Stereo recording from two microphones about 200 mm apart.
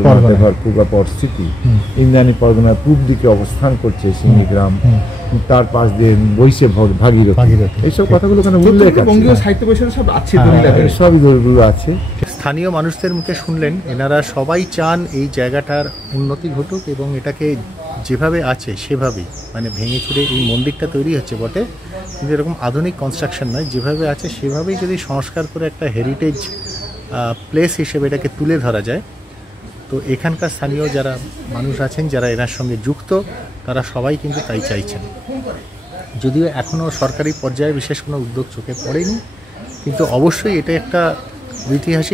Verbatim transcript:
মাঠেঘর কুগা পট city Indrani পরগনার পূব দিকে অবস্থান করছে সিঙ্গিগ্রাম, তার পাশ দিয়ে বইছে ভাগীরথী, এইসব কথাগুলো ওখানে উল্লেখ আছে, বঙ্গীয় সাহিত্য পরিষদে সব আছে, সবই গুলো আছে। স্থানীয় মানুষদের মুখে শুনলেন এনারা সবাই চান এই জায়গাটার উন্নতি ঘটুক এবং এটাকে যেভাবে আছে সেভাবেই, মানে ভেঙে চুরে এই মন্দিরটা তৈরি হচ্ছে বটে, কিন্তু এরকম আধুনিক কনস্ট্রাকশন নয়, যেভাবে আছে সেভাবেই যদি সংস্কার করে একটা হেরিটেজ প্লেস হিসেবে এটাকে তুলে ধরা যায়, তো এখানকার স্থানীয় যারা মানুষ আছেন যারা এনার সঙ্গে যুক্ত তারা সবাই কিন্তু তাই চাইছেন। যদিও এখনও সরকারি পর্যায়ে বিশেষ কোনো উদ্যোগ চোখে পড়েনি, কিন্তু অবশ্যই এটা একটা ঐতিহাসিক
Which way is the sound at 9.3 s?
60° left (ahead or behind).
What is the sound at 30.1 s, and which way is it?
Speech, 5° right (ahead or behind).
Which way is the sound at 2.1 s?
30° left (ahead or behind).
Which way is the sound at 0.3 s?
20° left (ahead or behind).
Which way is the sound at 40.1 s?
5° right (ahead or behind).